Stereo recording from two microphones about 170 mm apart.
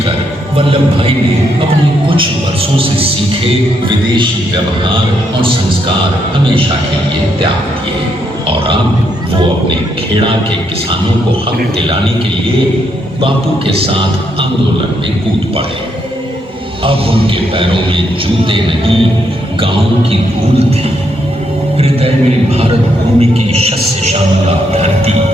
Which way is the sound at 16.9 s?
30° right (ahead or behind).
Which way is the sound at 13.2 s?
30° right (ahead or behind).